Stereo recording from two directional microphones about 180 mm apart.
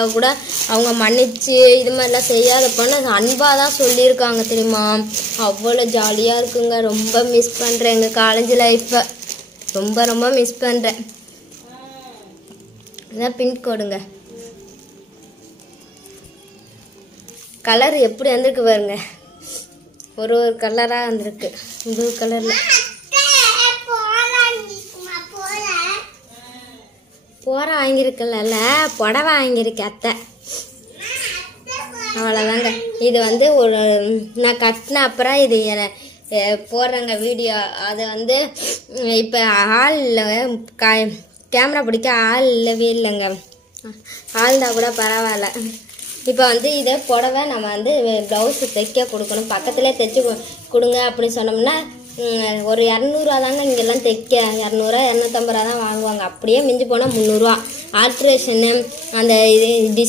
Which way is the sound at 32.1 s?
20° left (ahead or behind).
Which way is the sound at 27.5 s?
25° left (ahead or behind).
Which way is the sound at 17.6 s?
15° left (ahead or behind).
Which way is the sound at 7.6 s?
10° left (ahead or behind).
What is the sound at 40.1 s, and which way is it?
A woman's voice, 20° left (ahead or behind).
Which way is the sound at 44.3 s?
15° left (ahead or behind).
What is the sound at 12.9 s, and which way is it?
A woman's voice, 15° left (ahead or behind).